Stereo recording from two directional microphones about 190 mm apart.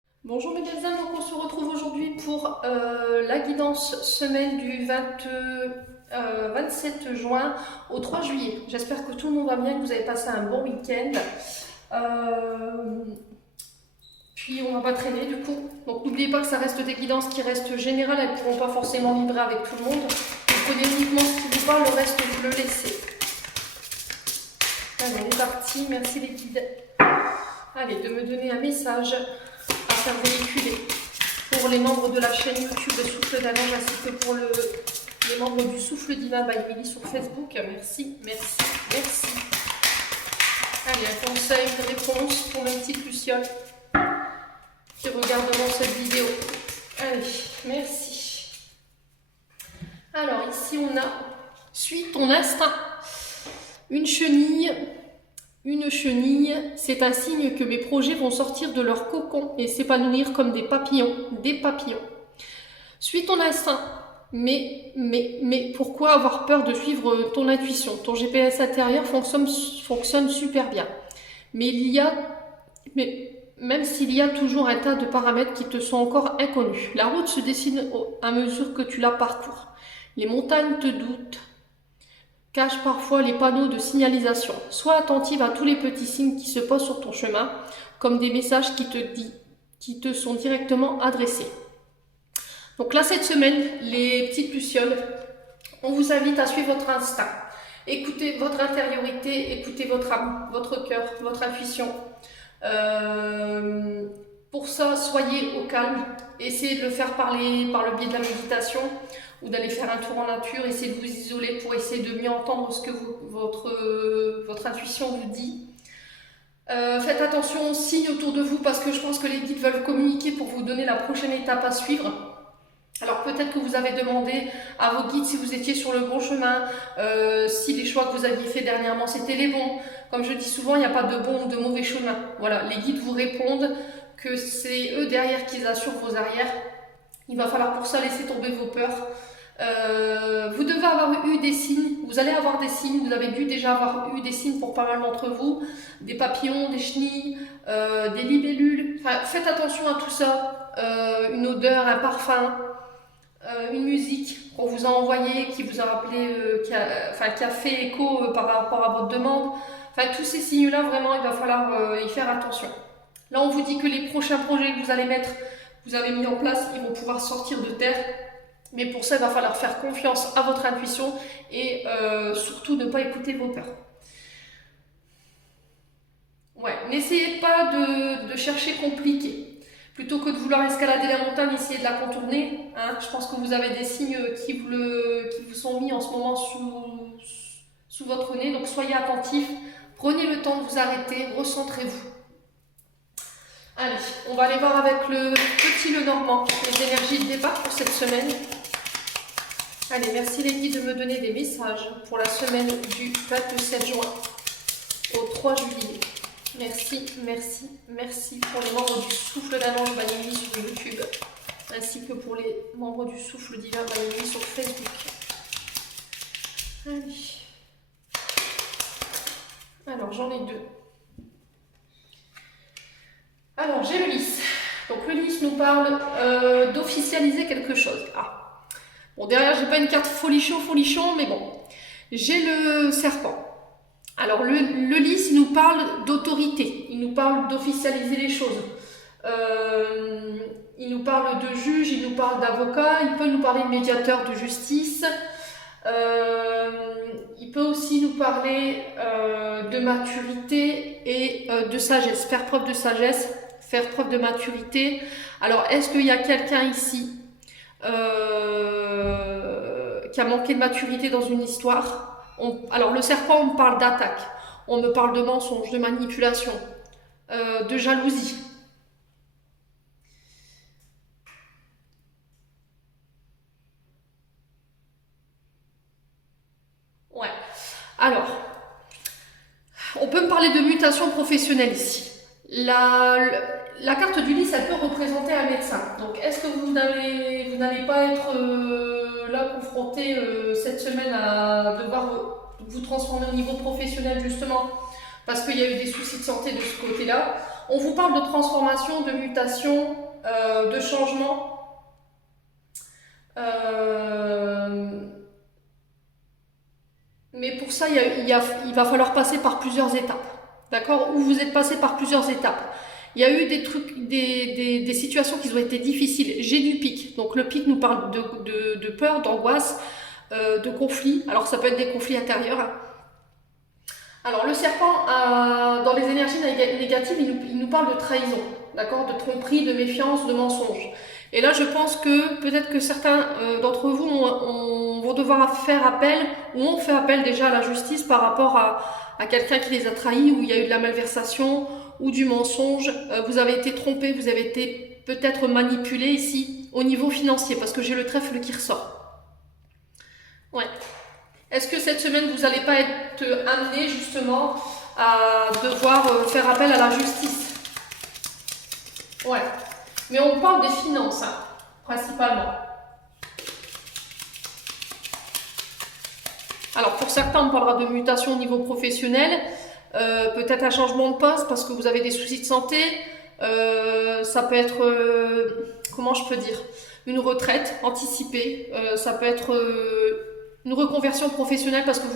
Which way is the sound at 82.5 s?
30° right (ahead or behind).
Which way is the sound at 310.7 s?
40° right (ahead or behind).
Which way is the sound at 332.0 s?
40° right (ahead or behind).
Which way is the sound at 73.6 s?
30° right (ahead or behind).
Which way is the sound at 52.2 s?
40° right (ahead or behind).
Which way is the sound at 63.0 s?
30° right (ahead or behind).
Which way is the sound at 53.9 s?
40° right (ahead or behind).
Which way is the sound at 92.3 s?
30° right (ahead or behind).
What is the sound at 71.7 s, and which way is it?
A woman's voice, 30° right (ahead or behind).